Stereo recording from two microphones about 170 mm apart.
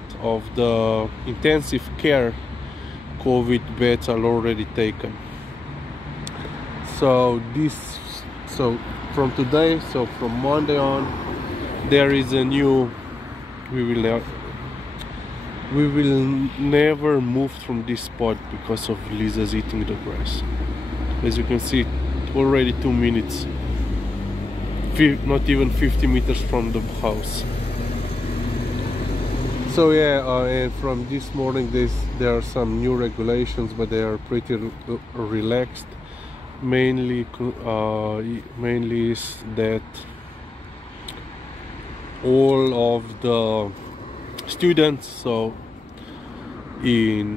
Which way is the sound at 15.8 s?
15° right (ahead or behind).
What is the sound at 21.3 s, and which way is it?
Speech, 5° right (ahead or behind).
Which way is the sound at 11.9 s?
5° right (ahead or behind).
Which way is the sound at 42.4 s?
10° right (ahead or behind).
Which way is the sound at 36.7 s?
5° right (ahead or behind).